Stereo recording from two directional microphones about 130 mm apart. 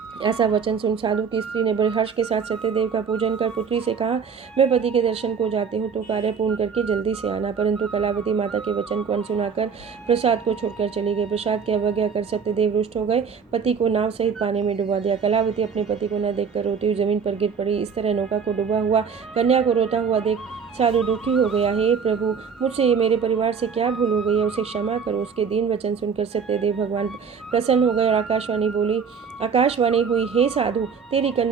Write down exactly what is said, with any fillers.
ऐसा वचन सुन साधु की स्त्री ने बड़े हर्ष के साथ सत्यदेव का पूजन कर पुत्री से कहा, मैं पति के दर्शन को जाती हूँ तो कार्य पूर्ण करके जल्दी से आना। परंतु कलावती माता के वचन को अनसुना कर प्रसाद को छोड़कर चली गई। प्रसाद की अवज्ञा कर सत्यदेव रुष्ट हो गए, पति को नाव सहित पानी में डुबा दिया। कलावती अपने पति को न देखकर रोती हुई जमीन पर गिर पड़ी। इस तरह नौका को डूबा हुआ कन्या को रोता हुआ देख साधु दुखी हो गया। हे प्रभु, मुझसे ये मेरे परिवार से क्या भूल हो गई है, उसे क्षमा करो। उसके दीन वचन सुनकर सत्यदेव भगवान प्रसन्न हो गए और आकाशवाणी बोली आकाशवाणी हुई, हे साधु, तेरी कन्या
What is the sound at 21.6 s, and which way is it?
Speech, 50° right (ahead or behind).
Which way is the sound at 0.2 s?
40° right (ahead or behind).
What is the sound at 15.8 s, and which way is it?
Speech, 60° right (ahead or behind).